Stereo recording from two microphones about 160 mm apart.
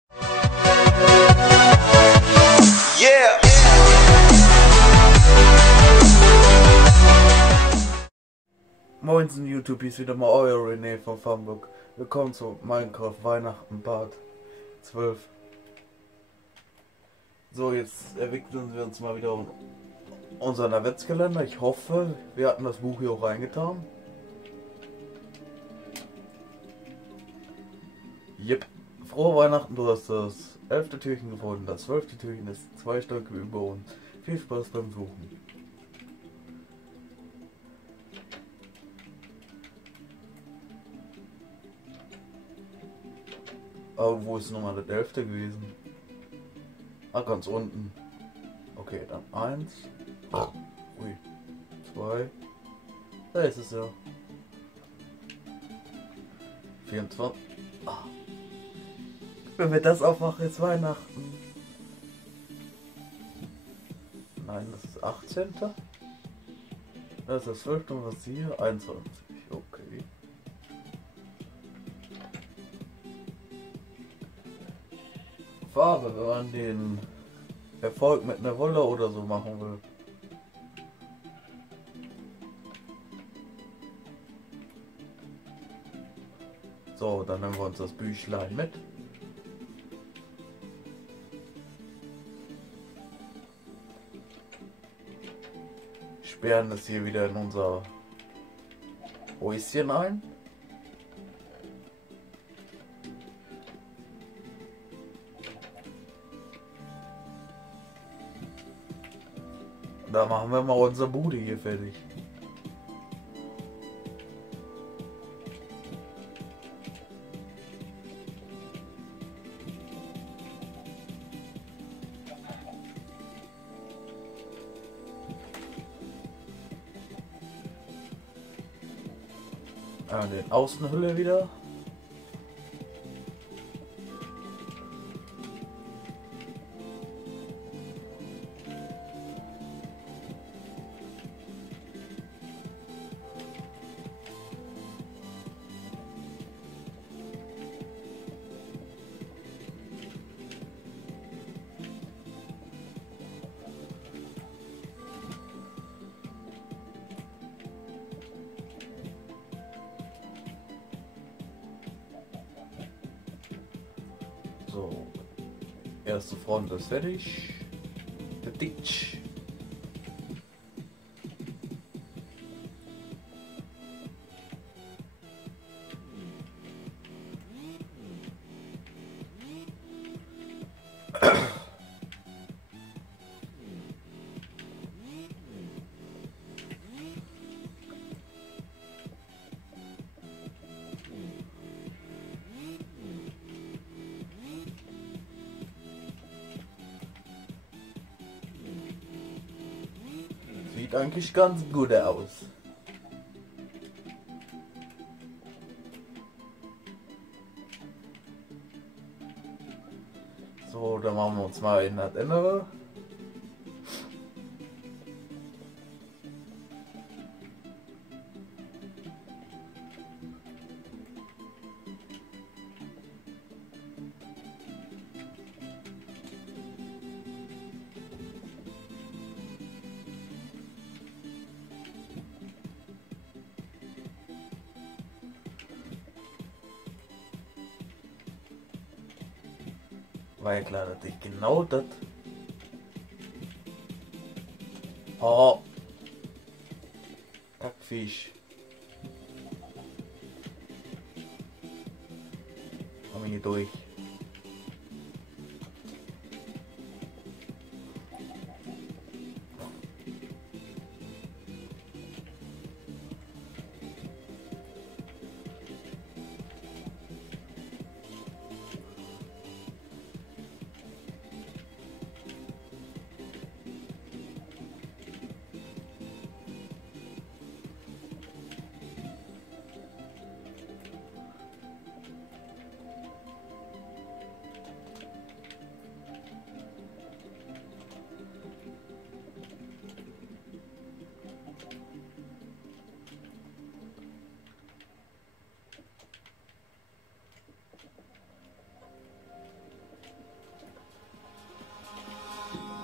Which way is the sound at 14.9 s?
20° right (ahead or behind).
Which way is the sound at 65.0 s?
20° right (ahead or behind).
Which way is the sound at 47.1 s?
25° right (ahead or behind).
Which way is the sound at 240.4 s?
25° right (ahead or behind).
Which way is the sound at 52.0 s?
20° right (ahead or behind).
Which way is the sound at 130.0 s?
25° right (ahead or behind).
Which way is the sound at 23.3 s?
25° right (ahead or behind).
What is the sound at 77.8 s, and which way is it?
A man's voice, 20° right (ahead or behind).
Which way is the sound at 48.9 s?
25° right (ahead or behind).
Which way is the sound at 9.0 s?
10° right (ahead or behind).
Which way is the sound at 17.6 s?
25° right (ahead or behind).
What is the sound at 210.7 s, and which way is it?
Speech, 25° right (ahead or behind).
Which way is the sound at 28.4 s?
25° right (ahead or behind).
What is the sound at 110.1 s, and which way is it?
Speech, 20° right (ahead or behind).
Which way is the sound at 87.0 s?
20° right (ahead or behind).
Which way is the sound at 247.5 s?
25° right (ahead or behind).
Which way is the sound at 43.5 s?
25° right (ahead or behind).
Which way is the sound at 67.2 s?
25° right (ahead or behind).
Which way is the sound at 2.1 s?
Centre (ahead or behind).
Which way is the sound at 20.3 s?
25° right (ahead or behind).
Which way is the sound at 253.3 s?
25° right (ahead or behind).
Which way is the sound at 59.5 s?
15° right (ahead or behind).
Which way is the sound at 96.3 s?
25° right (ahead or behind).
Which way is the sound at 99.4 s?
25° right (ahead or behind).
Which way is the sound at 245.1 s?
25° right (ahead or behind).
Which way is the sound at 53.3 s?
25° right (ahead or behind).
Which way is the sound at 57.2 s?
25° right (ahead or behind).